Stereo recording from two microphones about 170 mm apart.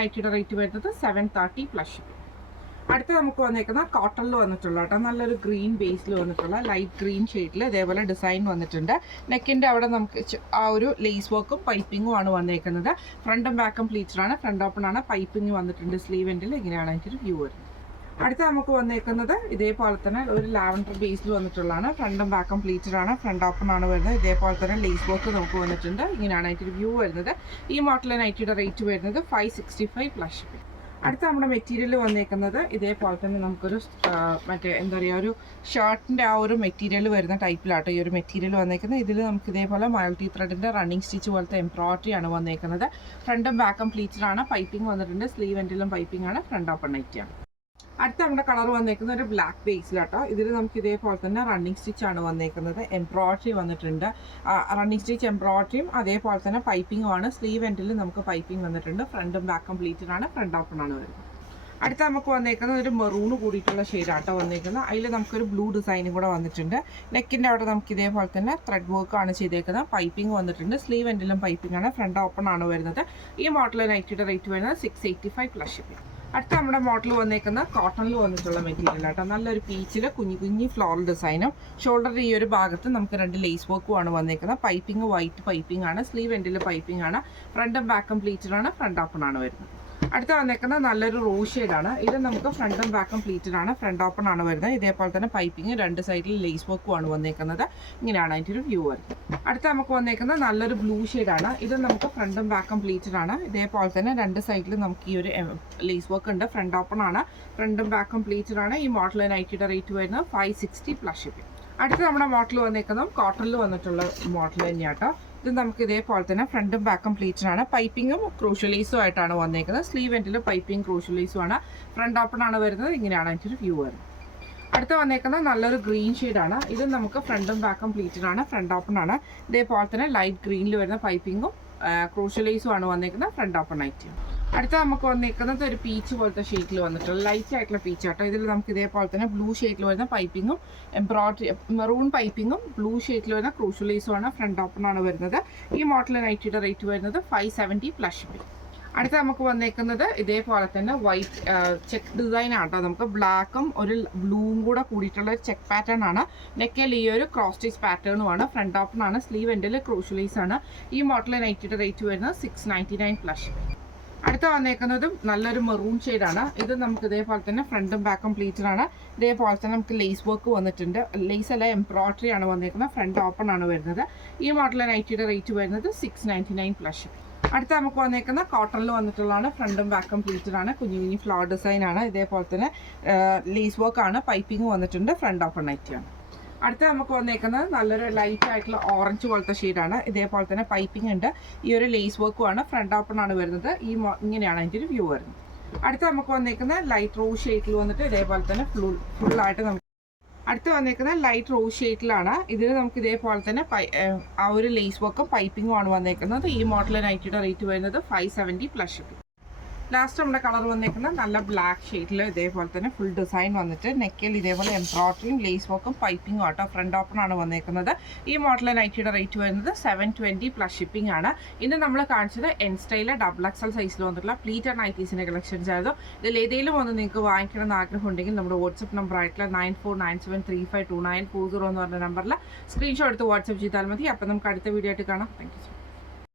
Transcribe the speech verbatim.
ആയിട്ട് റേറ്റ് വരുന്നത് seven thirty plus shipping. അടുത്ത് നമുക്ക് വന്നേക്കുന്ന കോട്ടണിൽ വന്നിട്ടുള്ള കേട്ടോ, നല്ലൊരു ഗ്രീൻ ബേസിൽ വന്നിട്ടുള്ള ലൈറ്റ് ഗ്രീൻ ഷെയ്ഡിൽ ഇതേപോലെ ഡിസൈൻ വന്നിട്ടുണ്ട്. നെക്കിൻ്റെ അവിടെ നമുക്ക് ആ ഒരു ലേസ് വർക്കും പൈപ്പിങ്ങും ആണ് വന്നേക്കുന്നത്. ഫ്രണ്ടും ബാക്കും പ്ലീറ്റഡാണ്, ഫ്രണ്ട് ഓപ്പൺ ആണ്, പൈപ്പിംഗ് വന്നിട്ടുണ്ട്. സ്ലീവ് എൻഡിൽ ഇങ്ങനെയാണ് അതിൻ്റെ ഒരു വ്യൂ വരുന്നത്. അടുത്ത നമുക്ക് വന്നേക്കുന്നത് ഇതേപോലെ തന്നെ ഒരു ലാവൻഡർ ബേസിൽ വന്നിട്ടുള്ളതാണ്. ഫ്രണ്ടും ബാക്കും പ്ലീറ്റഡ് ആണ്, ഫ്രണ്ട് ഓപ്പൺ ആണ് വരുന്നത്. ഇതേപോലെ തന്നെ ലേസ് വർക്ക് നമുക്ക് വന്നിട്ടുണ്ട്. ഇങ്ങനെയാണ് അതിൻ്റെ ഒരു വ്യൂ വരുന്നത്. ഈ മോഡൽ നൈറ്റിയുടെ റേറ്റ് വരുന്നത് five sixty five plus shipping. അടുത്ത നമ്മുടെ മെറ്റീരിയൽ വന്നേക്കുന്നത് ഇതേപോലെ തന്നെ നമുക്കൊരു മറ്റേ എന്താ പറയുക ഒരു ഷർട്ടിൻ്റെ ആ ഒരു മെറ്റീരിയൽ വരുന്ന ടൈപ്പിലാട്ടോ ഈ ഒരു മെറ്റീരിയൽ വന്നേക്കുന്നത്. ഇതിൽ നമുക്ക് ഇതേപോലെ മൾട്ടി ത്രെഡിൻ്റെ റണ്ണിങ് സ്റ്റിച്ച് പോലത്തെ എംബ്രോയിഡറി ആണ് വന്നേക്കുന്നത്. ഫ്രണ്ടും ബാക്കും പ്ലീറ്റഡ് ആണ്, പൈപ്പിംഗ് വന്നിട്ടുണ്ട്. സ്ലീവ് എൻഡിലും പൈപ്പിംഗ് ആണ്, ഫ്രണ്ട് ഓപ്പൺ നൈറ്റിയാണ്. അടുത്ത നമ്മുടെ കളർ വന്നേക്കുന്നത് ഒരു ബ്ലാക്ക് ബേസിലാട്ടോ. ഇതിൽ നമുക്ക് ഇതേപോലെ തന്നെ റണ്ണിങ് സ്റ്റിച്ച് ആണ് വന്നേക്കുന്നത്. എംബ്രോയിഡറി വന്നിട്ടുണ്ട്. റണ്ണിങ് സ്റ്റിച്ച് എംബ്രോയിഡറിയും അതേപോലെ തന്നെ പൈപ്പിംഗും ആണ്. സ്ലീവ് എൻഡിൽ നമുക്ക് പൈപ്പിംഗ് വന്നിട്ടുണ്ട്. ഫ്രണ്ടും ബാക്കും കംപ്ലീറ്റഡ് ആണ്, ഫ്രണ്ട് ഓപ്പൺ ആണ് വരുന്നത്. അടുത്ത നമുക്ക് വന്നേക്കുന്നത് ഒരു മെറൂണ് കൂടിയിട്ടുള്ള ഷെയ്ഡാട്ടോ വന്നേക്കുന്നത്. അതിൽ നമുക്കൊരു ബ്ലൂ ഡിസൈനും കൂടെ വന്നിട്ടുണ്ട്. നെക്കിൻ്റെ അവിടെ നമുക്ക് ഇതേപോലെ തന്നെ ത്രെഡ് വർക്ക് ആണ് ചെയ്തേക്കുന്നത്. പൈപ്പിംഗ് വന്നിട്ടുണ്ട്. സ്ലീവ് എൻഡിലും പൈപ്പിംഗ് ആണ്, ഫ്രണ്ട് ഓപ്പൺ ആണ് വരുന്നത്. ഈ മോഡൽ നൈറ്റിയുടെ റേറ്റ് വരുന്നത് six eighty five plus shipping. അടുത്ത നമ്മുടെ മോഡൽ വന്നേക്കുന്ന കോട്ടണിൽ വന്നിട്ടുള്ള മെറ്റീരിയൽ ആട്ടോ. നല്ലൊരു പീച്ചിൽ കുഞ്ഞു കുഞ്ഞി ഫ്ലോറൽ ഡിസൈനും ഷോൾഡർ ഈ ഒരു ഭാഗത്ത് നമുക്ക് രണ്ട് ലേസ് വർക്കും ആണ് വന്നേക്കുന്നത്. പൈപ്പിംഗ് വൈറ്റ് പൈപ്പിംഗ് ആണ്, സ്ലീവ് എൻഡിൽ പൈപ്പിംഗ് ആണ്, ഫ്രണ്ടും ബാക്കും കംപ്ലീറ്റഡ് ആണ്, ഫ്രണ്ട് ഓപ്പൺ ആണ് വരുന്നത്. അടുത്ത വന്നേക്കുന്ന നല്ലൊരു റോസ് ഷെയ്ഡാണ്. ഇത് നമുക്ക് ഫ്രണ്ടും ബാക്കും കംപ്ലീറ്റഡ് ആണ്, ഫ്രണ്ട് ഓപ്പൺ ആണ് വരുന്നത്. ഇതേപോലെ തന്നെ പൈപ്പിംഗ് രണ്ട് സൈഡിൽ ലേസ് വർക്കും ആണ് വന്നേക്കുന്നത്. ഇങ്ങനെയാണ് അതിൻ്റെ ഒരു വ്യൂ വരുന്നത്. അടുത്ത നമുക്ക് വന്നേക്കുന്നത് നല്ലൊരു ബ്ലൂ ഷെയ്ഡാണ്. ഇത് നമുക്ക് ഫ്രണ്ടും ബാക്കും കംപ്ലീറ്റഡ് ആണ്. ഇതേപോലെ തന്നെ രണ്ട് സൈഡിൽ നമുക്ക് ഈ ഒരു ലേസ് വർക്ക് ഉണ്ട്. ഫ്രണ്ട് ഓപ്പൺ ആണ്, ഫ്രണ്ടും ബാക്കും കംപ്ലീറ്റഡ് ആണ്. ഈ മോഡൽ നൈറ്റിയുടെ റേറ്റ് വരുന്നത് ഫൈവ് സിക്സ്റ്റി പ്ലസ് ഷിപ്പിംഗ്. അടുത്ത നമ്മുടെ മോഡൽ വന്നേക്കുന്നതും കോട്ടണിൽ വന്നിട്ടുള്ള മോഡൽ തന്നെയാട്ടോ. ഇത് നമുക്ക് ഇതേപോലെ തന്നെ ഫ്രണ്ടും ബാക്കും കംപ്ലീറ്റഡ് ആണ്. പൈപ്പിങ്ങും ക്രൂഷ്യലൈസും ആയിട്ടാണ് വന്നേക്കുന്നത്. സ്ലീവ് എൻഡിൽ പൈപ്പിംഗ് ക്രൂഷ്യലൈസും ആണ്, ഫ്രണ്ട് ഓപ്പൺ ആണ് വരുന്നത്. ഇങ്ങനെയാണ് അതിൻ്റെ ഒരു വ്യൂ വരുന്നത്. അടുത്ത വന്നേക്കുന്നത് നല്ലൊരു ഗ്രീൻ ഷെയ്ഡാണ്. ഇത് നമുക്ക് ഫ്രണ്ടും ബാക്കും കംപ്ലീറ്റഡ് ആണ്, ഫ്രണ്ട് ഓപ്പൺ ആണ്. ഇതേപോലെ തന്നെ ലൈറ്റ് ഗ്രീനിൽ വരുന്ന പൈപ്പിങ്ങും ക്രൂഷ്യലൈസും ആണ് വന്നേക്കുന്നത്. ഫ്രണ്ട് ഓപ്പൺ ആയിട്ട്. അടുത്ത നമുക്ക് വന്നേക്കുന്നത് ഒരു പീച്ച് പോലത്തെ ഷെയ്ഡിൽ വന്നിട്ടുള്ള ലൈറ്റ് ആയിട്ടുള്ള പീച്ച് ആട്ടോ. ഇതിൽ നമുക്ക് ഇതേപോലെ തന്നെ ബ്ലൂ ഷെയ്ഡിൽ വരുന്ന പൈപ്പിങ്ങും എംബ്രോയിഡറി മെറൂൺ പൈപ്പിങ്ങും ബ്ലൂ ഷെയ്ഡിൽ വരുന്ന ക്രൂഷ്യലൈസും ആണ്, ഫ്രണ്ട് ഓപ്പൺ ആണ് വരുന്നത്. ഈ മോഡൽ നൈറ്റിയുടെ റേറ്റ് വരുന്നത് ഫൈവ് സെവൻറ്റി പ്ലസ് ഷിപ്പിംഗ്. അടുത്ത നമുക്ക് വന്നേക്കുന്നത് ഇതേപോലെ തന്നെ വൈറ്റ് ചെക്ക് ഡിസൈൻ ആട്ടോ. നമുക്ക് ബ്ലാക്കും ഒരു ബ്ലൂവും കൂടെ കൂടിയിട്ടുള്ള ഒരു ചെക്ക് പാറ്റേൺ ആണ്. നെക്കിൽ ഈ ഒരു ക്രോസ് സ്റ്റിച്ച് പാറ്റേണുമാണ്, ഫ്രണ്ട് ഓപ്പൺ ആണ്, സ്ലീവ് എൻഡിൽ ക്രൂഷ്യലൈസ് ആണ്. ഈ മോഡൽ നൈറ്റിയുടെ റേറ്റ് വരുന്നത് six ninety nine plus shipping. അടുത്ത വന്നേക്കുന്നതും നല്ലൊരു മെറൂൺ ഷെയ്ഡാണ്. ഇത് നമുക്ക് ഇതേപോലെ തന്നെ ഫ്രണ്ടും ബാക്കും കംപ്ലീറ്റഡ് ആണ്. ഇതേപോലെ തന്നെ നമുക്ക് ലേസ് വർക്ക് വന്നിട്ടുണ്ട്. ലേസ് അല്ല എംബ്രോയിഡറി ആണ് വന്നേക്കുന്നത്. ഫ്രണ്ട് ഓപ്പൺ ആണ് വരുന്നത്. ഈ മോഡൽ നൈറ്റിയുടെ റേറ്റ് വരുന്നത് six ninety nine plus shipping. അടുത്ത നമുക്ക് വന്നേക്കുന്ന കോട്ടണിൽ വന്നിട്ടുള്ളതാണ്. ഫ്രണ്ടും ബാക്കും കംപ്ലീറ്റഡ് ആണ്. കുഞ്ഞു കുഞ്ഞു ഫ്ലവർ ഡിസൈൻ ആണ്. ഇതേപോലെ തന്നെ ലേസ് വർക്ക് ആണ്, പൈപ്പിംഗ് വന്നിട്ടുണ്ട്, ഫ്രണ്ട് ഓപ്പൺ നൈറ്റിയാണ്. അടുത്ത നമുക്ക് വന്നേക്കുന്നത് നല്ലൊരു ലൈറ്റ് ആയിട്ടുള്ള ഓറഞ്ച് പോലത്തെ ഷെയ്ഡാണ്. ഇതേപോലെ തന്നെ പൈപ്പിംഗ് ഉണ്ട്. ഈ ഒരു ലേസ് വർക്കും ആണ്, ഫ്രണ്ട് ഓപ്പൺ ആണ് വരുന്നത്. ഈ ഇങ്ങനെയാണ് അതിൻ്റെ ഒരു വ്യൂ വരുന്നത്. അടുത്ത നമുക്ക് വന്നേക്കുന്ന ലൈറ്റ് റോസ് ഷെയ്ഡിൽ വന്നിട്ട് ഇതേപോലെ തന്നെ ഫുൾ ഫുള്ളായിട്ട് നമുക്ക് അടുത്ത് വന്നേക്കുന്നത് ലൈറ്റ് റോസ് ഷെയ്ഡിലാണ്. ഇതിൽ നമുക്ക് ഇതേപോലെ തന്നെ ആ ഒരു ലേസ് വർക്കും പൈപ്പിങ്ങും ആണ് വന്നേക്കുന്നത്. ഈ മോഡൽ നൈറ്റിയുടെ റേറ്റ് വരുന്നത് five seventy plus shipping. Last നമ്മുടെ കളർ വന്നേക്കുന്നത് നല്ല ബ്ലാക്ക് ഷെയ്ഡിൽ ഇതേപോലെ തന്നെ ഫുൾ ഡിസൈൻ വന്നിട്ട് നെക്കിൽ ഇതേപോലെ എംബ്രോയിഡറിയും ലേസ് വർക്കും പൈപ്പിങ്ങും ആട്ടോ, ഫ്രണ്ട് ഓപ്പൺ ആണ് വന്നേക്കുന്നത്. ഈ മോഡൽ നൈറ്റിയുടെ റേറ്റ് വരുന്നത് സെവൻ ട്വൻറ്റി പ്ലസ് ഷിപ്പിംഗ് ആണ്. ഇന്ന് നമ്മൾ കാണിച്ചത് എൻ സ്റ്റൈലിലെ ഡബിൾ എക്സൽ സൈസിൽ വന്നിട്ടുള്ള പ്ലീറ്റഡ് നൈറ്റീസിൻ്റെ കളക്ഷൻസ് ആയിരുന്നു. ഇതിൽ ഏതെങ്കിലും ഒന്ന് നിങ്ങൾക്ക് വാങ്ങിക്കണം എന്ന് ആഗ്രഹം ഉണ്ടെങ്കിൽ നമ്മുടെ വാട്സപ്പ് നമ്പർ ആയിട്ടുള്ള nine four nine seven three five to nine four zero എന്ന് പറഞ്ഞ നമ്പറിൽ സ്ക്രീൻഷോട്ട് എടുത്ത് വാട്സപ്പ് ചെയ്താൽ മതി. അപ്പം നമുക്ക് അടുത്ത വീഡിയോ ആയിട്ട് കാണാം. Thank you so much.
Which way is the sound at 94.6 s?
25° left (ahead or behind).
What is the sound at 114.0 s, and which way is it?
Dishes, 90° right.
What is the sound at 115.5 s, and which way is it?
A woman's voice, 25° left (ahead or behind).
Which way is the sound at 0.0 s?
30° left (ahead or behind).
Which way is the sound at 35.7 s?
30° left (ahead or behind).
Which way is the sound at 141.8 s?
30° left (ahead or behind).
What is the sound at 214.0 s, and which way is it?
A woman's voice, 25° left (ahead or behind).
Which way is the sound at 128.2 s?
25° left (ahead or behind).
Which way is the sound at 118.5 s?
35° left (ahead or behind).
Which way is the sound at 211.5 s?
30° left (ahead or behind).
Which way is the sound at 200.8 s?
20° left (ahead or behind).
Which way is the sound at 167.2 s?
25° left (ahead or behind).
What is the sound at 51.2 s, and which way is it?
A woman's voice, 30° left (ahead or behind).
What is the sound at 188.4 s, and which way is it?
Speech, 65° right (ahead or behind).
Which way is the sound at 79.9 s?
30° left (ahead or behind).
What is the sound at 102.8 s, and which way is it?
A woman's voice, 25° left (ahead or behind).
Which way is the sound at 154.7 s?
25° left (ahead or behind).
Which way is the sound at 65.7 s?
25° left (ahead or behind).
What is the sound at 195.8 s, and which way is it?
A woman's voice, 20° left (ahead or behind).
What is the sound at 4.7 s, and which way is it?
Speech, 30° left (ahead or behind).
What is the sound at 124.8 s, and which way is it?
A woman's voice, 25° left (ahead or behind).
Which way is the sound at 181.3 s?
25° left (ahead or behind).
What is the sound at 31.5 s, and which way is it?
Speech, 20° left (ahead or behind).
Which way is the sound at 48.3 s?
30° left (ahead or behind).